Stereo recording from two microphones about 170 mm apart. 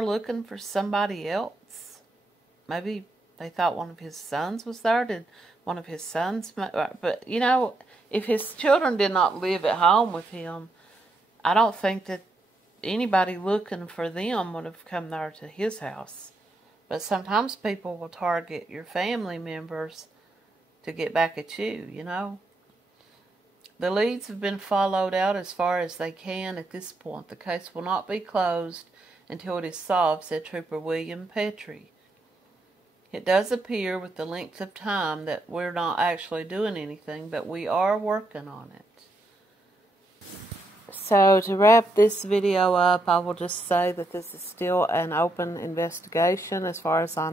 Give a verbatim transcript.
looking for somebody else. Maybe they thought one of his sons was there. Did one of his sons... But, you know, if his children did not live at home with him, I don't think that anybody looking for them would have come there to his house. But sometimes people will target your family members to get back at you, you know. The leads have been followed out as far as they can at this point. The case will not be closed until it is solved, said Trooper William Petrie. It does appear with the length of time that we're not actually doing anything, but we are working on it. So to wrap this video up, I will just say that this is still an open investigation as far as I know.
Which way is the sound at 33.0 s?
5° right (ahead or behind).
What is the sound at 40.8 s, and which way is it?
Speech, 15° left (ahead or behind).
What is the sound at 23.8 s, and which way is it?
Speech, 5° right (ahead or behind).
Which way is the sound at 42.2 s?
5° left (ahead or behind).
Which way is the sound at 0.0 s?
Centre (ahead or behind).